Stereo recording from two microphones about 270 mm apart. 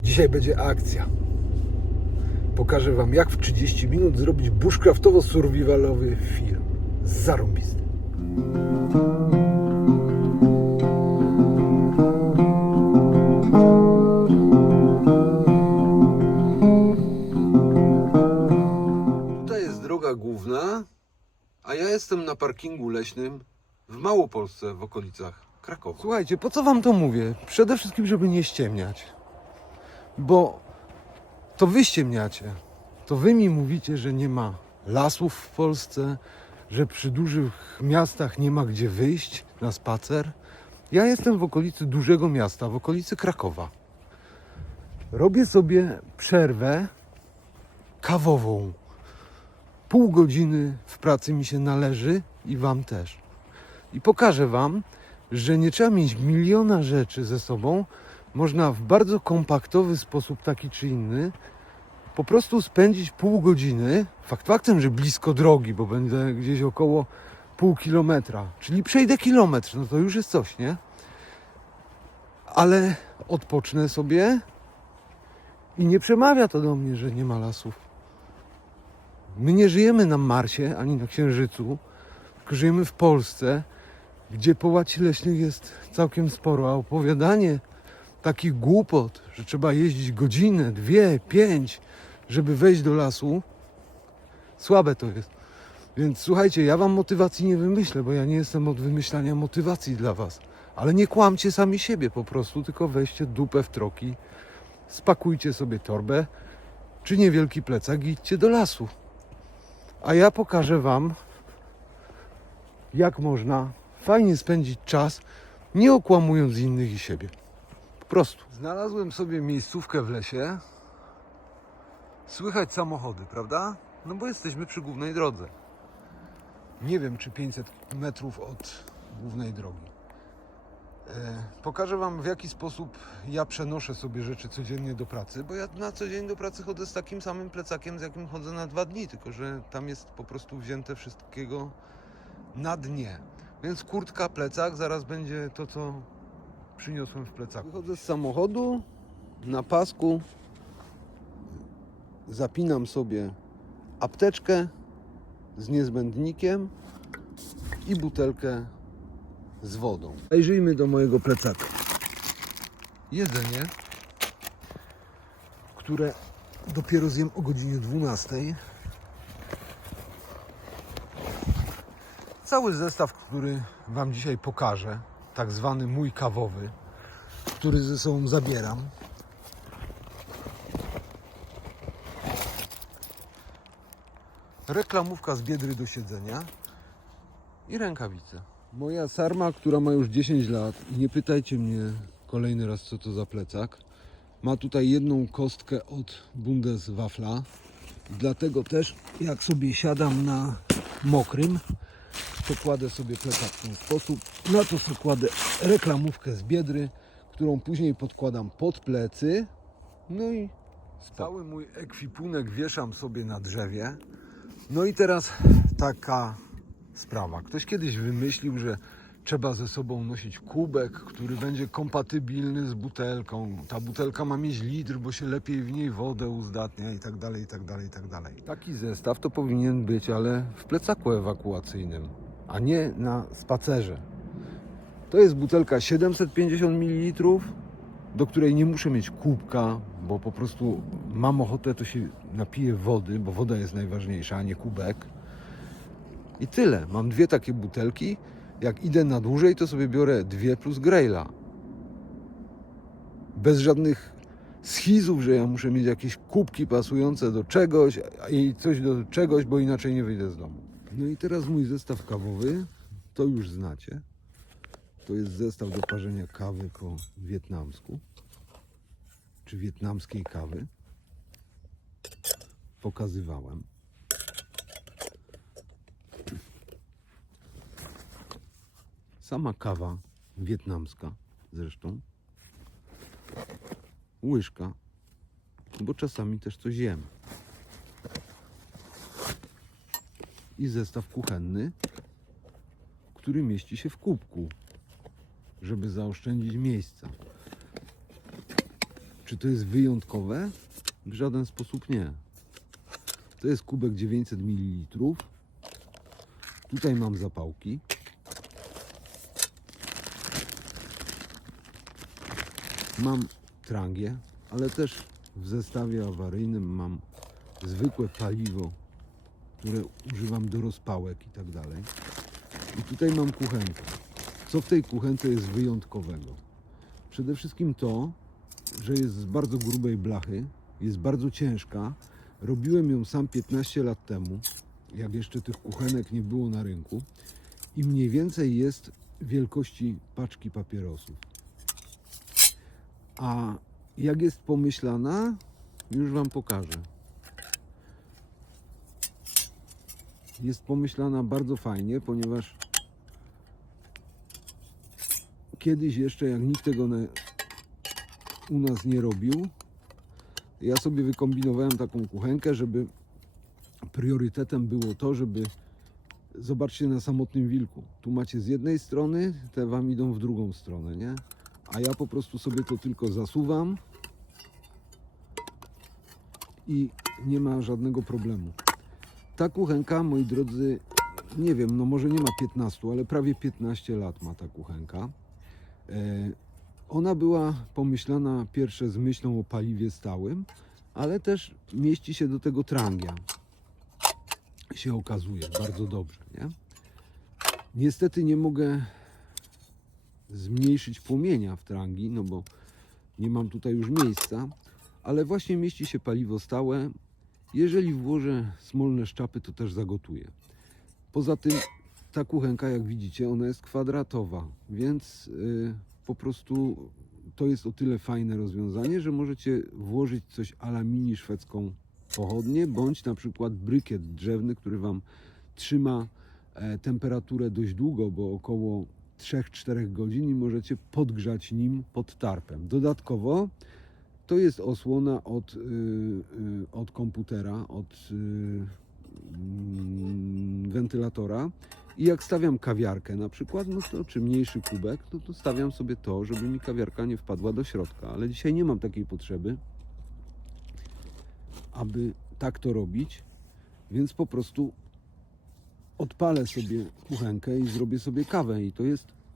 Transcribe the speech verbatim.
Dzisiaj będzie akcja. Pokażę Wam, jak w trzydzieści minut zrobić bushcraftowo-survivalowy film. Zarąbisty. Tutaj jest droga główna, a ja jestem na parkingu leśnym w Małopolsce, w okolicach Krakowa. Słuchajcie, po co Wam to mówię? Przede wszystkim, żeby nie ściemniać. Bo to Wy ściemniacie. To Wy mi mówicie, że nie ma lasów w Polsce, że przy dużych miastach nie ma gdzie wyjść na spacer. Ja jestem w okolicy dużego miasta, w okolicy Krakowa. Robię sobie przerwę kawową. Pół godziny w pracy mi się należy i Wam też. I pokażę Wam, że nie trzeba mieć miliona rzeczy ze sobą. Można w bardzo kompaktowy sposób, taki czy inny, po prostu spędzić pół godziny, fakt faktem, że blisko drogi, bo będę gdzieś około pół kilometra, czyli przejdę kilometr, no to już jest coś, nie? Ale odpocznę sobie i nie przemawia to do mnie, że nie ma lasów. My nie żyjemy na Marsie, ani na Księżycu, tylko żyjemy w Polsce, gdzie połaci leśnych jest całkiem sporo, a opowiadanie takich głupot, że trzeba jeździć godzinę, dwie, pięć, żeby wejść do lasu, słabe to jest. Więc słuchajcie, ja Wam motywacji nie wymyślę, bo ja nie jestem od wymyślania motywacji dla Was. Ale nie kłamcie sami siebie po prostu, tylko weźcie dupę w troki, spakujcie sobie torbę, czy niewielki plecak i idźcie do lasu. A ja pokażę Wam, jak można fajnie spędzić czas, nie okłamując innych i siebie. Po prostu. Znalazłem sobie miejscówkę w lesie. Słychać samochody, prawda? No bo jesteśmy przy głównej drodze. Nie wiem, czy pięćset metrów od głównej drogi. E, pokażę Wam, w jaki sposób ja przenoszę sobie rzeczy codziennie do pracy, bo ja na co dzień do pracy chodzę z takim samym plecakiem, z jakim chodzę na dwa dni, tylko że tam jest po prostu wzięte wszystkiego na dnie. Więc kurtka, plecak, zaraz będzie to, co przyniosłem w plecaku. Wychodzę z samochodu, na pasku zapinam sobie apteczkę z niezbędnikiem i butelkę z wodą. Zajrzyjmy do mojego plecaka. Jedzenie, które dopiero zjem o godzinie dwunastej. Cały zestaw, który Wam dzisiaj pokażę, tak zwany mój kawowy, który ze sobą zabieram. Reklamówka z Biedry do siedzenia i rękawice. Moja sarma, która ma już dziesięć lat, i nie pytajcie mnie kolejny raz, co to za plecak, ma tutaj jedną kostkę od Bundeswafla. Dlatego też, jak sobie siadam na mokrym, to kładę sobie plecak w ten sposób. Na to sobie kładę reklamówkę z Biedry, którą później podkładam pod plecy. No i cały mój ekwipunek wieszam sobie na drzewie. No i teraz taka sprawa. Ktoś kiedyś wymyślił, że trzeba ze sobą nosić kubek, który będzie kompatybilny z butelką. Ta butelka ma mieć litr, bo się lepiej w niej wodę uzdatnia i tak dalej, i tak dalej, i tak dalej. Taki zestaw to powinien być, ale w plecaku ewakuacyjnym, a nie na spacerze. To jest butelka siedemset pięćdziesiąt mililitrów, do której nie muszę mieć kubka, bo po prostu mam ochotę, to się napiję wody, bo woda jest najważniejsza, a nie kubek. I tyle. Mam dwie takie butelki. Jak idę na dłużej, to sobie biorę dwie plus Graila. Bez żadnych schizów, że ja muszę mieć jakieś kubki pasujące do czegoś i coś do czegoś, bo inaczej nie wyjdę z domu. No i teraz mój zestaw kawowy, to już znacie. To jest zestaw do parzenia kawy po wietnamsku, czy wietnamskiej kawy. Pokazywałem. Sama kawa wietnamska zresztą. Łyżka, bo czasami też coś jem. I zestaw kuchenny, który mieści się w kubku, żeby zaoszczędzić miejsca. Czy to jest wyjątkowe? W żaden sposób nie. To jest kubek dziewięćset mililitrów. Tutaj mam zapałki. Mam trangię, ale też w zestawie awaryjnym mam zwykłe paliwo, które używam do rozpałek i tak dalej. I tutaj mam kuchenkę. Co w tej kuchence jest wyjątkowego? Przede wszystkim to, że jest z bardzo grubej blachy, jest bardzo ciężka. Robiłem ją sam piętnaście lat temu, jak jeszcze tych kuchenek nie było na rynku, i mniej więcej jest wielkości paczki papierosów. A jak jest pomyślana, już Wam pokażę. Jest pomyślana bardzo fajnie, ponieważ kiedyś jeszcze, jak nikt tego nie, u nas nie robił, ja sobie wykombinowałem taką kuchenkę, żeby priorytetem było to, żeby... Zobaczcie na Samotnym Wilku. Tu macie z jednej strony, te Wam idą w drugą stronę, nie? A ja po prostu sobie to tylko zasuwam i nie ma żadnego problemu. Ta kuchenka, moi drodzy, nie wiem, no może nie ma piętnaście, ale prawie piętnaście lat ma ta kuchenka. E, ona była pomyślana pierwsze z myślą o paliwie stałym, ale też mieści się do tego trangia. Się okazuje bardzo dobrze, nie? Niestety nie mogę zmniejszyć płomienia w trangi, no bo nie mam tutaj już miejsca, ale właśnie mieści się paliwo stałe. Jeżeli włożę smolne szczapy, to też zagotuję. Poza tym ta kuchenka, jak widzicie, ona jest kwadratowa, więc yy, po prostu to jest o tyle fajne rozwiązanie, że możecie włożyć coś a la mini szwedzką pochodnię, bądź na przykład brykiet drzewny, który Wam trzyma e, temperaturę dość długo, bo około trzy do czterech godzin, i możecie podgrzać nim pod tarpem. Dodatkowo to jest osłona od, yy, yy, od komputera, od yy, yy, wentylatora, i jak stawiam kawiarkę na przykład, no to czy mniejszy kubek, no to stawiam sobie to, żeby mi kawiarka nie wpadła do środka, ale dzisiaj nie mam takiej potrzeby, aby tak to robić, więc po prostu odpalę sobie kuchenkę i zrobię sobie kawę, i to jest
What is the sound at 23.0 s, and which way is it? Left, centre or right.
Speech, centre.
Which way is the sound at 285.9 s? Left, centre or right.
Centre.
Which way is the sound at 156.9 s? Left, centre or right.
Centre.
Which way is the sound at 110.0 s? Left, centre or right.
Centre.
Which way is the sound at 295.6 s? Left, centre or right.
Centre.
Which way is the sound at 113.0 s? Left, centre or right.
Centre.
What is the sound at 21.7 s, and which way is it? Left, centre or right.
Speech, centre.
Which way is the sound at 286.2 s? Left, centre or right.
Centre.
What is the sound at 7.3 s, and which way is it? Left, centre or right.
Speech, centre.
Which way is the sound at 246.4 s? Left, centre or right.
Centre.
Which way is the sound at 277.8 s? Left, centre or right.
Centre.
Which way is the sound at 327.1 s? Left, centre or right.
Centre.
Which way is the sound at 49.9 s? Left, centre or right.
Centre.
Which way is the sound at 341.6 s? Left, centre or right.
Centre.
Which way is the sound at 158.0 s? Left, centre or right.
Centre.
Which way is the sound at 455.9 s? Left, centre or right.
Centre.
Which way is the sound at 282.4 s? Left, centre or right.
Centre.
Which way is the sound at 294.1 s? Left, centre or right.
Centre.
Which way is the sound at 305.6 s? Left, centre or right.
Centre.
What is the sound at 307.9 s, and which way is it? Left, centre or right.
Keys jangling, right.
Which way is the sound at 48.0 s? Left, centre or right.
Centre.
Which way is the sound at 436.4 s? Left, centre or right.
Centre.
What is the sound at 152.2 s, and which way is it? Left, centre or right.
Speech, centre.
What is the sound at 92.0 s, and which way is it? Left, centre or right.
A man's voice, centre.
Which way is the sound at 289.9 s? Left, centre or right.
Right.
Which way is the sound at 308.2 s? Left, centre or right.
Centre.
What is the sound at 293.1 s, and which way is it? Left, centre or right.
Speech, centre.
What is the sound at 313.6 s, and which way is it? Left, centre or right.
Speech, centre.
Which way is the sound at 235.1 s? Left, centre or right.
Centre.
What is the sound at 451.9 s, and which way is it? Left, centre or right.
Speech, centre.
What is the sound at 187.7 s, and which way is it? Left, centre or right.
Speech, centre.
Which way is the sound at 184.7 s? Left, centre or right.
Centre.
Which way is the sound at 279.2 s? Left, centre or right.
Centre.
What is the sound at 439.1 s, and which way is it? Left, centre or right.
Music, centre.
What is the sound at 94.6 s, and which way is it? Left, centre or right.
Speech, centre.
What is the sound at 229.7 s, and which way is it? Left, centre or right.
A man's voice, centre.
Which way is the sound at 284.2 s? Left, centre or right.
Centre.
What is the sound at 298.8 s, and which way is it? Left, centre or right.
Speech, centre.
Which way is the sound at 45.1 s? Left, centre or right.
Centre.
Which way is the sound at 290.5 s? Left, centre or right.
Centre.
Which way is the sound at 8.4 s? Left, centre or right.
Centre.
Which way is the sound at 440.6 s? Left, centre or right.
Centre.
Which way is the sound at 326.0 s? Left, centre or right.
Right.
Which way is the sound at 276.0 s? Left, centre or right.
Right.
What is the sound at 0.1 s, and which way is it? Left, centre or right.
Speech, centre.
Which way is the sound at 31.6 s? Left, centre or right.
Centre.